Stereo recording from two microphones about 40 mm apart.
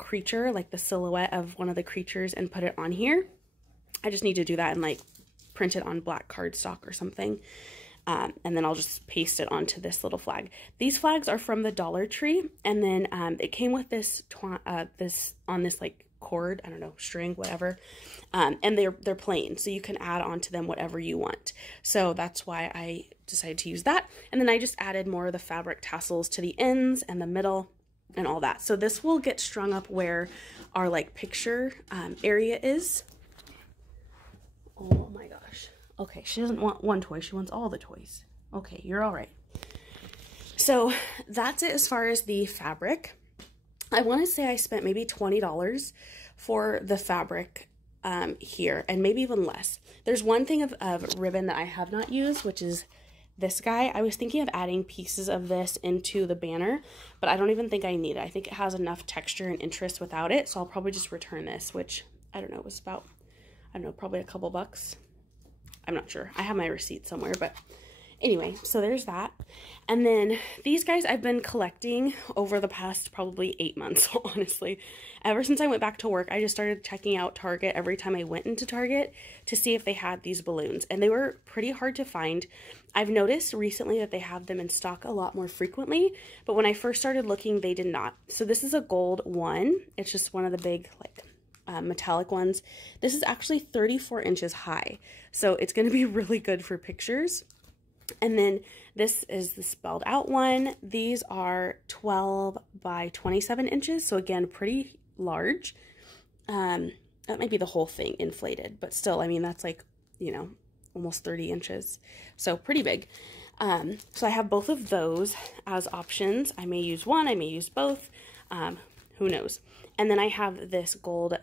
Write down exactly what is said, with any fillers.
creature, like the silhouette of one of the creatures, and put it on here. I just need to do that and like print it on black cardstock or something. Um, and then I'll just paste it onto this little flag. These flags are from the Dollar Tree, and then um, it came with this uh, this on this like cord, I don't know, string, whatever. Um, and they're they're plain, so you can add onto them whatever you want. So that's why I decided to use that. And then I just added more of the fabric tassels to the ends and the middle and all that. So this will get strung up where our like picture um, area is. Oh my gosh. Okay, she doesn't want one toy, she wants all the toys. Okay, you're all right. So that's it as far as the fabric. I want to say I spent maybe twenty dollars for the fabric um, here, and maybe even less. There's one thing of, of ribbon that I have not used, which is this guy. I was thinking of adding pieces of this into the banner, but I don't even think I need it. I think it has enough texture and interest without it, so I'll probably just return this, which, I don't know, it was about, I don't know, probably a couple bucks. I'm not sure. I have my receipt somewhere, but anyway, so there's that. And then these guys I've been collecting over the past probably eight months, honestly. Ever since I went back to work, I just started checking out Target every time I went into Target to see if they had these balloons. And they were pretty hard to find. I've noticed recently that they have them in stock a lot more frequently, but when I first started looking, they did not. So this is a gold one. It's just one of the big, like, Uh, metallic ones. This is actually thirty-four inches high, so it's going to be really good for pictures. And then this is the spelled out one. These are twelve by twenty-seven inches, so again, pretty large. Um, that might be the whole thing inflated, but still, I mean, that's like, you know, almost thirty inches, so pretty big. Um, so I have both of those as options. I may use one, I may use both, um, who knows. And then I have this gold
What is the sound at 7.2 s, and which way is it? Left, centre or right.
Speech, centre.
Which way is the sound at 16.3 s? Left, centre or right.
Left.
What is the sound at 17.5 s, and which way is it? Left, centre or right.
Speech, centre.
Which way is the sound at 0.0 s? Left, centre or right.
Left.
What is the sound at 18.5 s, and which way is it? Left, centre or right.
Speech, left.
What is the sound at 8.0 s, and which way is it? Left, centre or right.
Speech, left.